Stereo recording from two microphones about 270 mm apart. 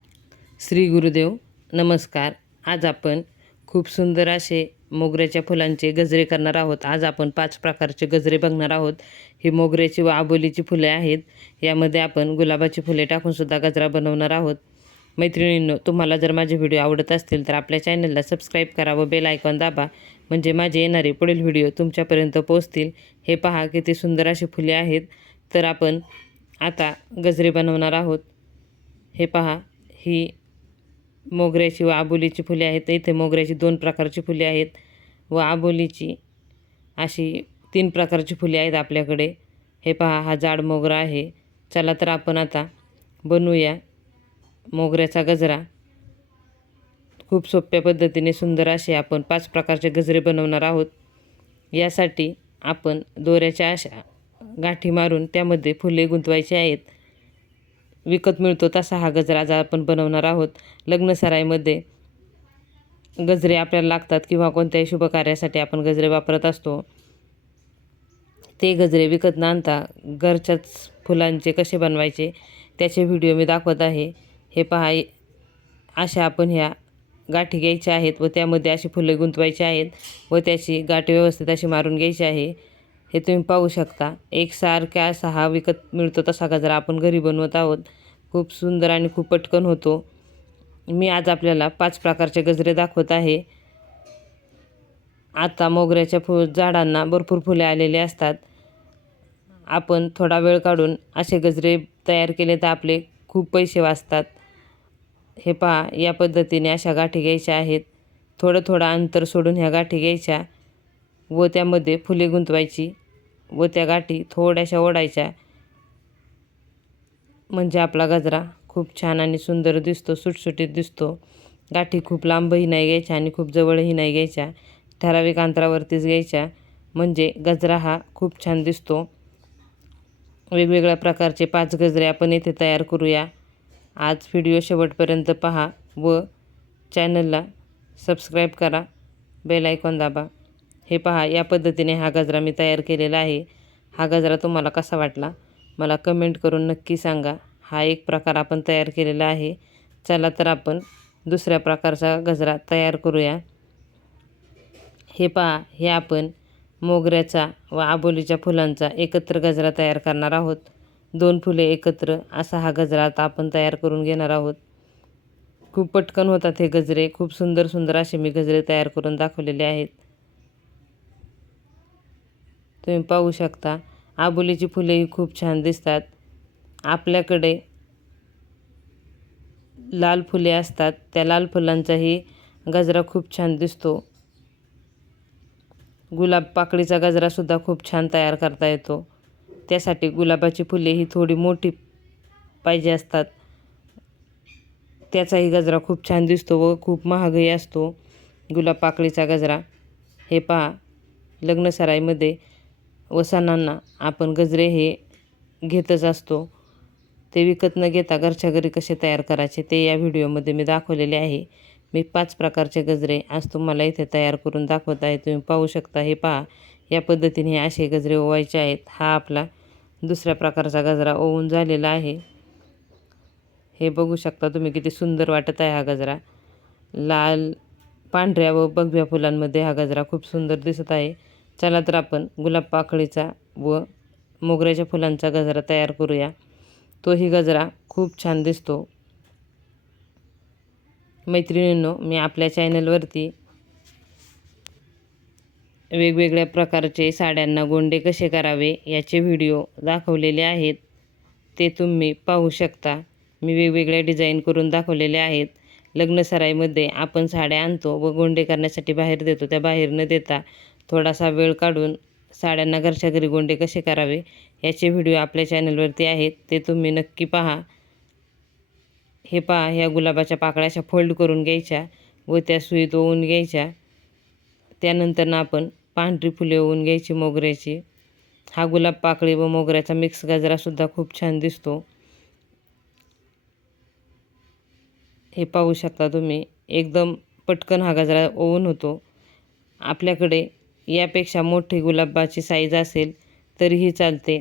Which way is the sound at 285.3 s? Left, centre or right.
Left.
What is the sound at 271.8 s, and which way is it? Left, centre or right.
Speech, left.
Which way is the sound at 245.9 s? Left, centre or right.
Left.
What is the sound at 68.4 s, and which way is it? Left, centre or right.
A woman's voice, centre.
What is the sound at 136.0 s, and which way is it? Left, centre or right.
Speech, left.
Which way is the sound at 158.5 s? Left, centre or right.
Left.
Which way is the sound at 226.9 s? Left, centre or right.
Left.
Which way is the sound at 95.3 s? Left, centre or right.
Centre.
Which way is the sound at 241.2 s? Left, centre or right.
Left.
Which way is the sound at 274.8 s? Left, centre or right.
Left.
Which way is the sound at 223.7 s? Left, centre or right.
Left.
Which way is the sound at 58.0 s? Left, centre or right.
Centre.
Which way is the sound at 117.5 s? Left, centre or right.
Left.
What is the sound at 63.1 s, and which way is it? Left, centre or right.
Speech, centre.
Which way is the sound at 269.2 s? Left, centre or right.
Left.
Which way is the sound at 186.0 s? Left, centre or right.
Left.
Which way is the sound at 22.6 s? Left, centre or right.
Left.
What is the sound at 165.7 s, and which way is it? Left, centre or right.
Speech, left.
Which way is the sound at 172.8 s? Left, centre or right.
Left.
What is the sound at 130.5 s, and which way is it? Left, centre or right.
Speech, left.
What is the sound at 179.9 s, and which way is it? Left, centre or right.
Speech, left.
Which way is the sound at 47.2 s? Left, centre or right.
Left.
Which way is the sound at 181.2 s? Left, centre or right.
Left.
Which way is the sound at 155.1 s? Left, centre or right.
Centre.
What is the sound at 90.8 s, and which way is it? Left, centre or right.
A man's voice, centre.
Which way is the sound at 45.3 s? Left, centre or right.
Left.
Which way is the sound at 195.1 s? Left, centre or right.
Left.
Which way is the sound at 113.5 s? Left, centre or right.
Left.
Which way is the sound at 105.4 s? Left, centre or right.
Left.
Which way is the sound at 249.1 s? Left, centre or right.
Left.